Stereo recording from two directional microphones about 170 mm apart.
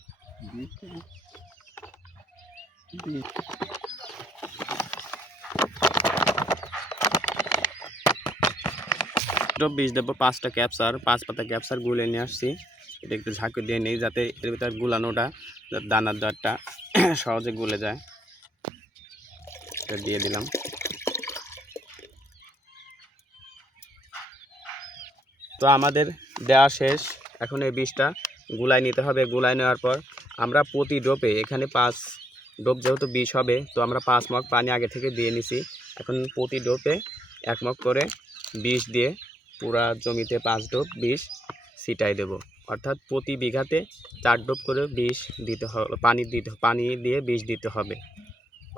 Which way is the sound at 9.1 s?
25° left (ahead or behind).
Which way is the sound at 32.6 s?
5° left (ahead or behind).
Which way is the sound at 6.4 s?
20° left (ahead or behind).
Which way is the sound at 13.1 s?
Centre (ahead or behind).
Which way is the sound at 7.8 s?
20° left (ahead or behind).